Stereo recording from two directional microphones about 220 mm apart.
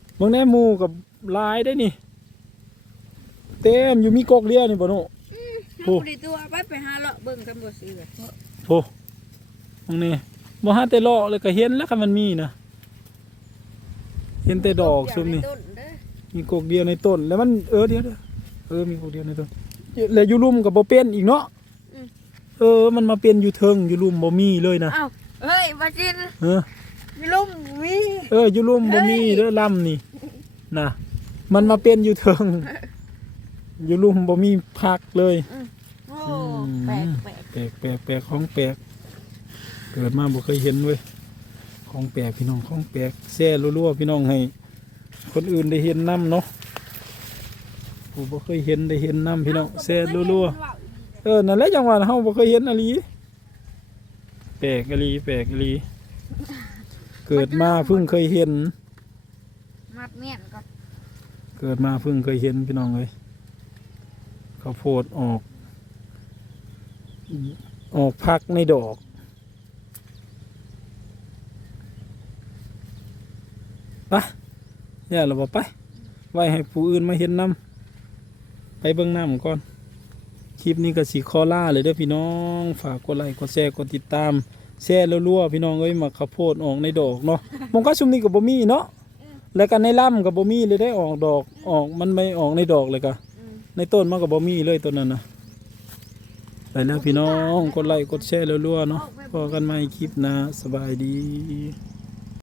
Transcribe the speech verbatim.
มึงแน่มูกับลายได้นี่เต็มอยู่มีกอกเลี้ยนี่บ่โน่โอ้ดิตัวไปไปหาเลาะเบิ่งกันบ่ซื้อโอ้มึงนี่บ่หาแต่เลาะเลยก็เห็นแล้วคันมันมีนะเห็นแต่ดอกซุมนี่มีกอกเดียวในต้นแล้วมันเออเดียวเออมีกอกเดียวในต้นแล้วอยู่ลุ่มกับบ่เป็นอีกเนาะเออมันมาเป็นอยู่เทิงอยู่ลุ่มบ่มีเลยนะอ้าวเฮ้ยมาจินเอออยู่ลุ่มมีเอออยู่ลุ่มบ่มีเด้อลำนี่นะมันมาเป็นอยู่เทิงอยู่ลุ่มบ่มีพักเลยโอ้แปลกแปลกแปลกแปลกแปลกของแปลกเกิดมาบ่เคยเห็นเว้ยของแปลกพี่น้องของแปลกแซ่รั่วๆพี่น้องให้คนอื่นได้เห็นน้ำเนาะผมบ่เคยเห็นได้เห็นน้ำพี่น้องแซ่รั่วๆเออนั่นแหละจังหวะเฮาบ่เคยเห็นอะลีแปลกอะลีแปลกอะลีเกิดมาเพิ่งเคยเห็นมัดเมี่ยนก็เกิดมาเพิ่งเคยเห็นพี่น้องเลยข้าวโพดออกออกพักในดอกไปอย่าเราบอกไปไว้ให้ผู้อื่นมาเห็นน้ำไปเบิ่งน้ำก่อนคลิปนี้ก็สีคอล่าเลยเด้อพี่น้องฝากกดไลค์กดแชร์กดติดตามแชร์รั่วๆพี่น้องเอ้ยมาข้าวโพดออกในดอกเนาะมองก็ชุมนี้กับบ่มีเนาะแล้วกันในลำกับบ่มีเลยได้ออกดอกออกมันไม่ออกในดอกเลยกะในต้นมันกับบ่มีเลยต้นนั้นนะไปแล้วพี่น้องกดไลค์กดแชร์รั่วๆเนาะพอกันใหม่คลิปหน้าสบายดี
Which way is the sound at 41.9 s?
20° left (ahead or behind).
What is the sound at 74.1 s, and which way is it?
Speech, 10° left (ahead or behind).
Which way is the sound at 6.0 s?
45° left (ahead or behind).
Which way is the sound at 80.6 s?
15° left (ahead or behind).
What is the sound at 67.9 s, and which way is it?
Speech, 15° left (ahead or behind).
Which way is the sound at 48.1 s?
20° left (ahead or behind).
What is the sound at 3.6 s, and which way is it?
Speech, 15° left (ahead or behind).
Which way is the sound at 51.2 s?
15° left (ahead or behind).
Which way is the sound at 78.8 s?
20° left (ahead or behind).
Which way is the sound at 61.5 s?
15° left (ahead or behind).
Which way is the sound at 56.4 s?
5° left (ahead or behind).